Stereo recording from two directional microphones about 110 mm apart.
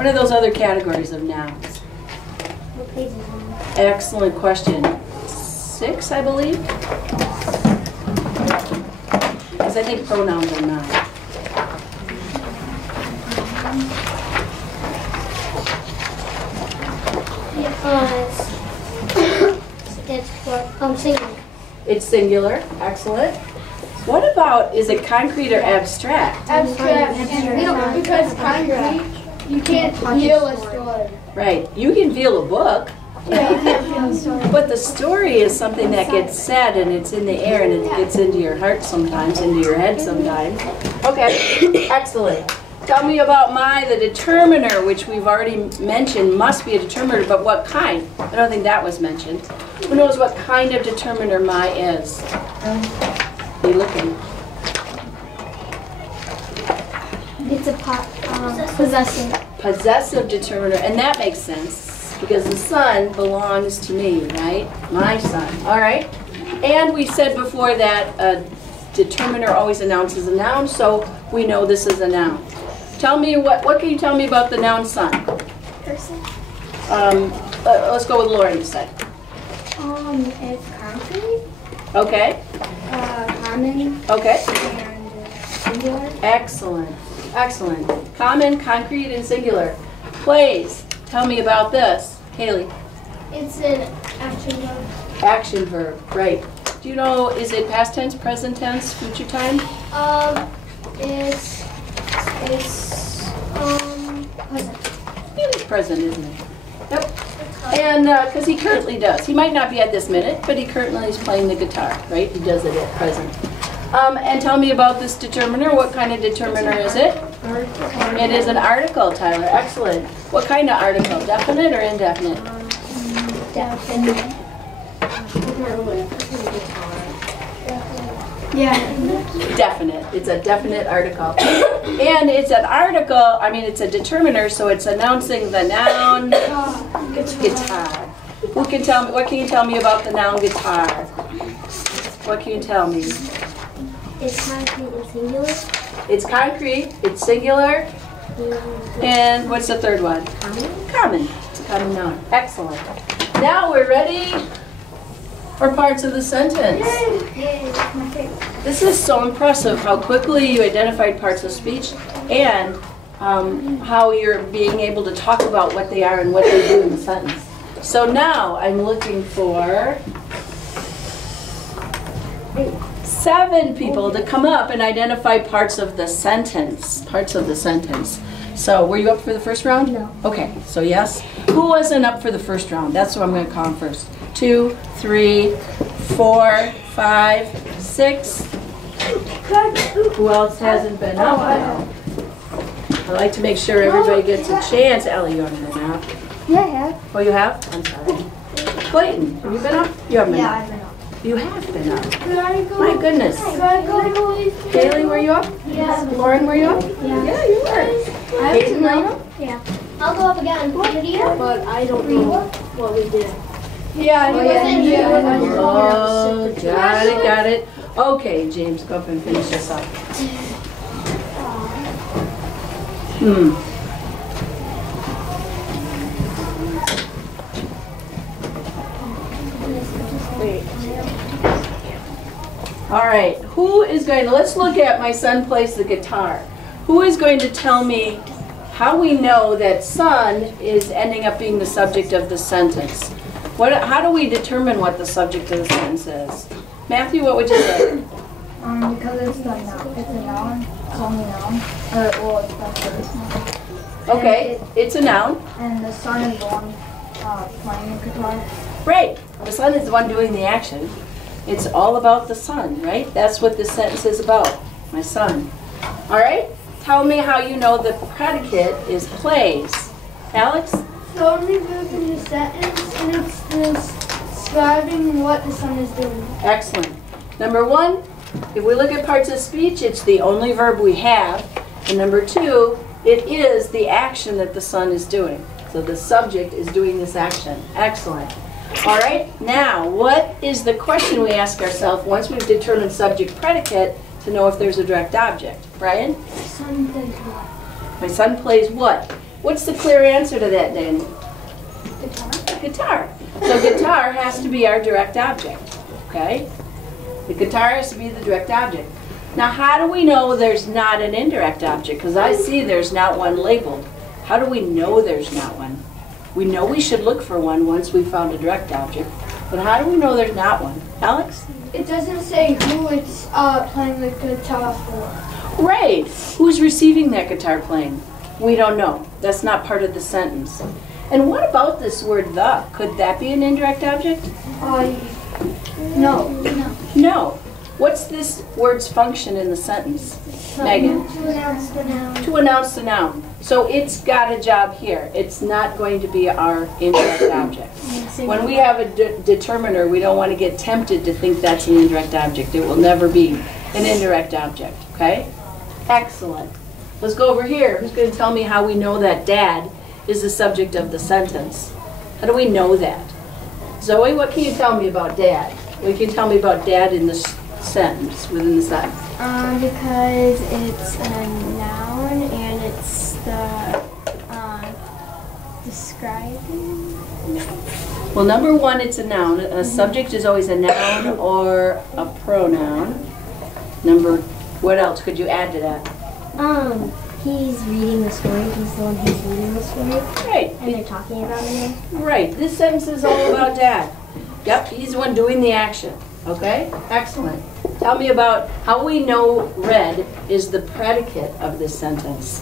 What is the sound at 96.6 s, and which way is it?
A woman's voice, 5° left (ahead or behind).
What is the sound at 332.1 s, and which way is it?
A woman's voice, 5° left (ahead or behind).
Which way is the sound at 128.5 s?
5° left (ahead or behind).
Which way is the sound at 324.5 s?
10° left (ahead or behind).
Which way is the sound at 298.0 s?
5° left (ahead or behind).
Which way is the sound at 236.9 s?
5° left (ahead or behind).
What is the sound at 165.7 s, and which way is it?
A woman's voice, 5° left (ahead or behind).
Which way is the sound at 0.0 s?
5° left (ahead or behind).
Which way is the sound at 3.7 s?
5° left (ahead or behind).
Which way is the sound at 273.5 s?
5° left (ahead or behind).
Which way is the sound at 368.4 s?
5° left (ahead or behind).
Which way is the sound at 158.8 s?
5° left (ahead or behind).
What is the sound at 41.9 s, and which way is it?
A woman's voice, 10° left (ahead or behind).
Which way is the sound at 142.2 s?
5° left (ahead or behind).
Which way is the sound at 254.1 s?
5° left (ahead or behind).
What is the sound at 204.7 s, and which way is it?
A woman's voice, 10° left (ahead or behind).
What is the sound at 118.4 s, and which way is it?
Speech, 5° left (ahead or behind).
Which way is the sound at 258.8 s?
5° left (ahead or behind).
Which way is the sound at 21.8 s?
5° left (ahead or behind).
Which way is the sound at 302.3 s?
5° left (ahead or behind).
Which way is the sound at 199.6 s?
5° left (ahead or behind).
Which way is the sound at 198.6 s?
5° left (ahead or behind).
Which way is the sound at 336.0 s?
Centre (ahead or behind).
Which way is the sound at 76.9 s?
5° left (ahead or behind).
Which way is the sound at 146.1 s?
5° left (ahead or behind).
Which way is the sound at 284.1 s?
5° left (ahead or behind).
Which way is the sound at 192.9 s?
5° left (ahead or behind).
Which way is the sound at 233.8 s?
5° left (ahead or behind).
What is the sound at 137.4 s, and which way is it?
Speech, 5° left (ahead or behind).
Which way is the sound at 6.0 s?
5° left (ahead or behind).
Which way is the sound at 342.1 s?
5° left (ahead or behind).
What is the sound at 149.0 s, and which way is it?
A woman's voice, centre (ahead or behind).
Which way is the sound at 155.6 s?
5° left (ahead or behind).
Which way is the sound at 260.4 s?
5° left (ahead or behind).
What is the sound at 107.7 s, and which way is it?
A woman's voice, 5° left (ahead or behind).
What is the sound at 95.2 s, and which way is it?
A woman's voice, 5° left (ahead or behind).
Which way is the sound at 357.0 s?
5° left (ahead or behind).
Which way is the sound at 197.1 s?
5° left (ahead or behind).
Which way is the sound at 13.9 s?
5° left (ahead or behind).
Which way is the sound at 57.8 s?
5° left (ahead or behind).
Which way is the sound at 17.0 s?
5° left (ahead or behind).